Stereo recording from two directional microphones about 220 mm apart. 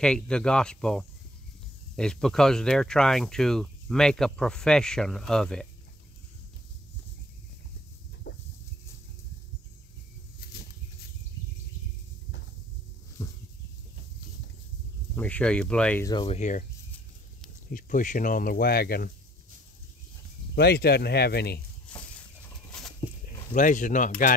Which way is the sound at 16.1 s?
20° left (ahead or behind).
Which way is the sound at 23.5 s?
35° left (ahead or behind).